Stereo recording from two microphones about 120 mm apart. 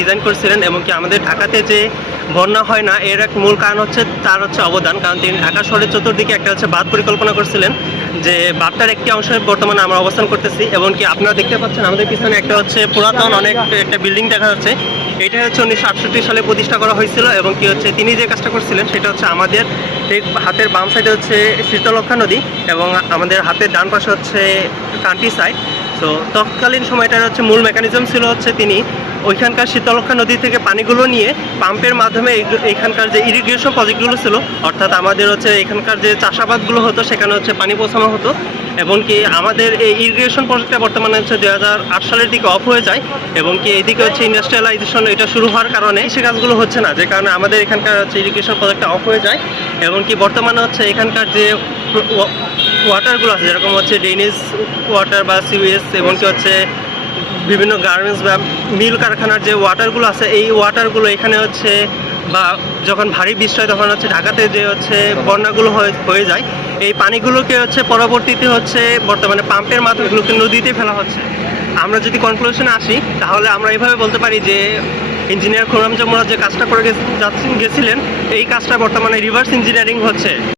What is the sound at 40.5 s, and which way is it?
Speech, 30° right (ahead or behind).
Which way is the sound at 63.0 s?
30° right (ahead or behind).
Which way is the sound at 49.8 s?
30° right (ahead or behind).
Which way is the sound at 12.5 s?
45° right (ahead or behind).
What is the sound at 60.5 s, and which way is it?
Speech, 30° right (ahead or behind).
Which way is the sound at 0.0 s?
35° right (ahead or behind).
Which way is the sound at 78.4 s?
35° right (ahead or behind).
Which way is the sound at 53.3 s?
30° right (ahead or behind).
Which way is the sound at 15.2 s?
35° right (ahead or behind).